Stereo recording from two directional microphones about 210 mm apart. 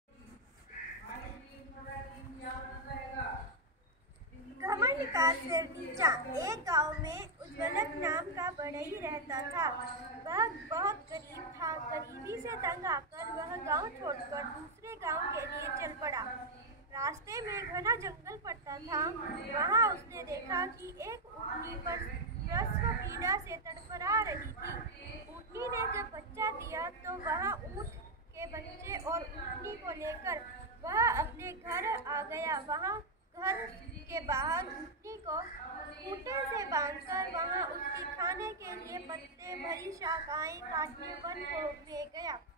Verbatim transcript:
घमंड से नीचा एक गांव में उज्ज्वलक नाम का बढ़ई रहता था। वह बहुत गरीब था। गरीबी से तंग आकर वह गांव छोड़कर दूसरे गांव के लिए चल पड़ा। रास्ते में घना जंगल पड़ता था। वहां उसने देखा कि एक ऊँटनी पर प्रसव पीड़ा से तड़फड़ा रही थी। ऊँटनी ने जब बच्चा दिया तो वह ऊँट के बच्चे और ऊँटनी को लेकर वह अपने घर आ गया। वहां घर के बाहर ऊँटनी को खूंटे से बांधकर वहां उसकी खाने के लिए पत्ते भरी शाखाएं काटने वन को ले गया।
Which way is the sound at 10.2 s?
15° right (ahead or behind).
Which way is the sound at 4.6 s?
15° right (ahead or behind).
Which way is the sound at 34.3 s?
15° right (ahead or behind).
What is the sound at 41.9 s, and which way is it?
Child singing, 15° right (ahead or behind).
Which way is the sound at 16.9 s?
15° right (ahead or behind).